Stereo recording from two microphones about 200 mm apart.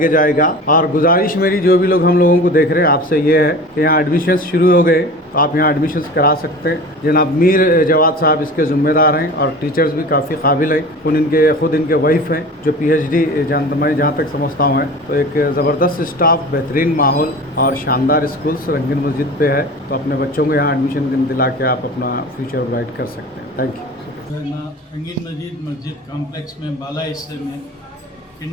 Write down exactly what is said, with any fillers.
जाएगा। और गुजारिश मेरी जो भी लोग हम लोगों को देख रहे हैं आपसे ये है कि यहाँ एडमिशन शुरू हो गए तो आप यहाँ एडमिशन करा सकते हैं। जनाब मीर जवाद साहब इसके ज़िम्मेदार हैं और टीचर्स भी काफ़ी काबिल हैं। खुद इनके खुद इनके वाइफ हैं जो पीएचडी जान मैं जहाँ तक समझता हूँ है। तो एक ज़बरदस्त स्टाफ, बेहतरीन माहौल और शानदार स्कूल्स रंगीन मस्जिद पे है। तो अपने बच्चों को यहाँ एडमिशन दिला के आप अपना फ्यूचर ब्राइट कर सकते हैं। Thank you. रंगीन मस्जिद मस्जिद कॉम्प्लेक्स में बाला हिस्से में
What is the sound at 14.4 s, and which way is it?
Speech, 45° left (ahead or behind).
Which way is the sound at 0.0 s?
45° left (ahead or behind).